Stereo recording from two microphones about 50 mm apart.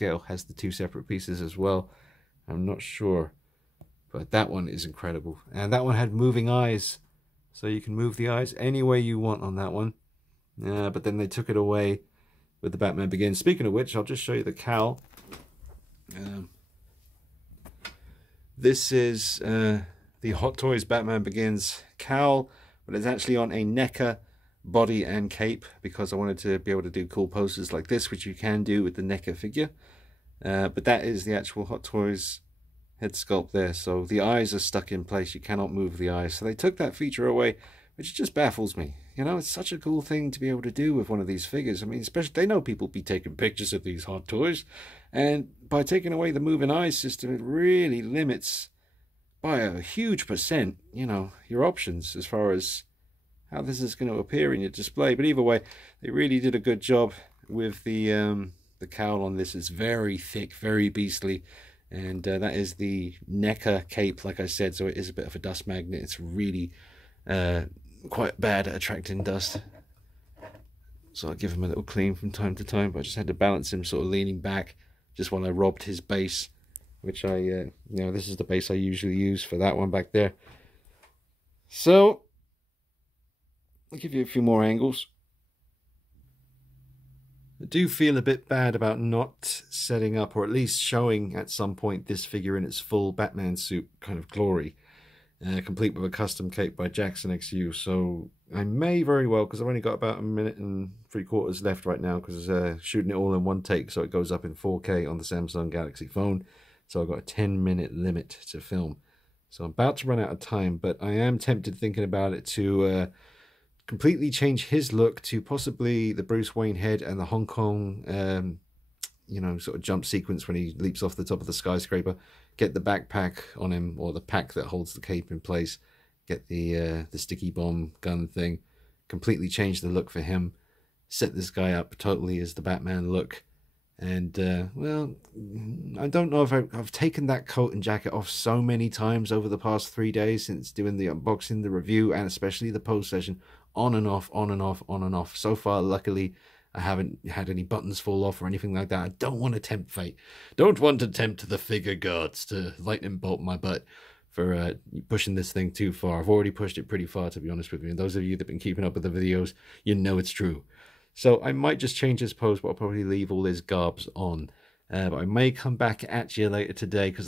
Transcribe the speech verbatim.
scale has the two separate pieces as well. I'm not sure, but that one is incredible. And that one had moving eyes, so you can move the eyes any way you want on that one. Uh, but then they took it away with the Batman Begins. Speaking of which, I'll just show you the cowl. Um, this is uh, the Hot Toys Batman Begins cowl, but it's actually on a N E C A body and cape, because I wanted to be able to do cool poses like this, which you can do with the N E C A figure. Uh, but that is the actual Hot Toys head sculpt there, so the eyes are stuck in place. You cannot move the eyes, so they took that feature away, which just baffles me. You know, it's such a cool thing to be able to do with one of these figures. I mean, especially, they know people be taking pictures of these Hot Toys, and by taking away the moving eyes system, it really limits by a huge percent, you know, your options as far as how this is going to appear in your display. But either way, they really did a good job with the um, the cowl on this. It's very thick, very beastly, and uh, that is the N E C A cape, like I said, so it is a bit of a dust magnet. It's really uh, quite bad at attracting dust, so I'll give him a little clean from time to time, but I just had to balance him sort of leaning back just while I robbed his base, which I, uh, you know, this is the base I usually use for that one back there. So I'll give you a few more angles. I do feel a bit bad about not setting up, or at least showing at some point, this figure in its full Batman suit kind of glory, uh, complete with a custom cape by Jackson X U. So I may very well, because I've only got about a minute and three quarters left right now, because uh, shooting it all in one take, so it goes up in four K on the Samsung Galaxy phone. So I've got a ten minute limit to film. So I'm about to run out of time, but I am tempted, thinking about it, to uh, completely change his look to possibly the Bruce Wayne head and the Hong Kong, um, you know, sort of jump sequence when he leaps off the top of the skyscraper. Get the backpack on him, or the pack that holds the cape in place. Get the uh, the sticky bomb gun thing. Completely change the look for him. Set this guy up totally as the Batman look. And, uh, well, I don't know if I, I've taken that coat and jacket off so many times over the past three days since doing the unboxing, the review, and especially the post session. On and off, on and off, on and off. So far, luckily, I haven't had any buttons fall off or anything like that. I don't want to tempt fate. Don't want to tempt the figure gods to lightning bolt my butt for uh, pushing this thing too far. I've already pushed it pretty far, to be honest with you. And those of you that have been keeping up with the videos, you know it's true. So I might just change his pose, but I'll probably leave all his garbs on. Uh, but I may come back at you later today, because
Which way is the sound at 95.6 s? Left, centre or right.
Centre.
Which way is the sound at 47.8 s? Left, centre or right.
Right.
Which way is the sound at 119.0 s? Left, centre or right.
Centre.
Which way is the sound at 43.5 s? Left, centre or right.
Right.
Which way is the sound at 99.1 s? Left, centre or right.
Centre.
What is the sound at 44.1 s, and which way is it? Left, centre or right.
Speech, right.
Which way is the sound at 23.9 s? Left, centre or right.
Right.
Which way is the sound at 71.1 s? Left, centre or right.
Centre.